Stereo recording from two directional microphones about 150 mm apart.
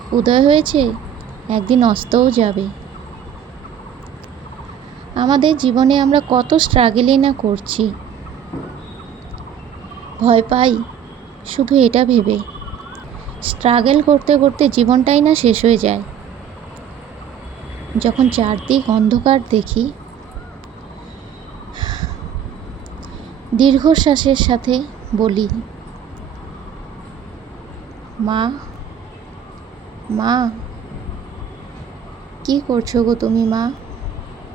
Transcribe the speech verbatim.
উদয় হয়েছে, একদিন অস্তও যাবে। আমাদের জীবনে আমরা কত স্ট্রাগলই না করছি, ভয় পাই শুধু এটা ভেবে স্ট্রাগল করতে করতে জীবনটাই না শেষ হয়ে যায়। যখন চারদিক অন্ধকার দেখি, দীর্ঘশ্বাসের সাথে বলি, মা মা কি করছো গো তুমি মা?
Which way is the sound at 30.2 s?
25° right (ahead or behind).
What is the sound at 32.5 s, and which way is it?
A woman's voice, 25° right (ahead or behind).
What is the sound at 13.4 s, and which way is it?
Speech, 35° right (ahead or behind).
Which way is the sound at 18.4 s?
35° right (ahead or behind).